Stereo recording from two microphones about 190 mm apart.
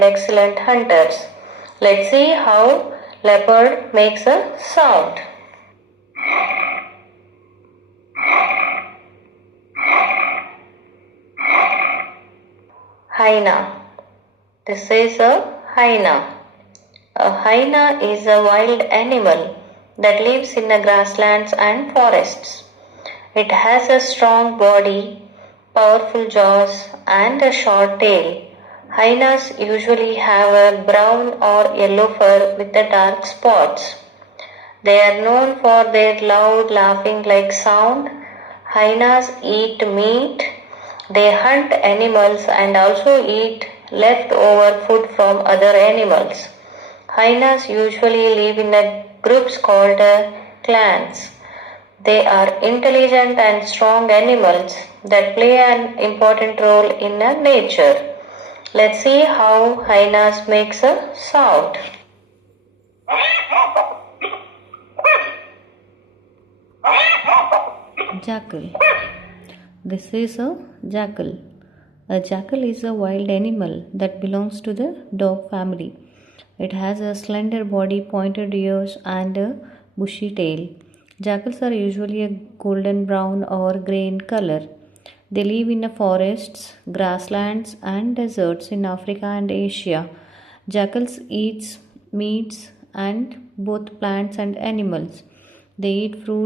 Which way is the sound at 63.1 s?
65° right (ahead or behind).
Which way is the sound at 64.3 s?
70° right (ahead or behind).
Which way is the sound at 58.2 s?
65° right (ahead or behind).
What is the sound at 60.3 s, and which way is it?
A woman's voice, 70° right (ahead or behind).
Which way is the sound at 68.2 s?
Centre (ahead or behind).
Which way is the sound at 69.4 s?
10° right (ahead or behind).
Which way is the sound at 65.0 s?
65° right (ahead or behind).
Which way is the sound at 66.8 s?
65° right (ahead or behind).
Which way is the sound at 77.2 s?
Centre (ahead or behind).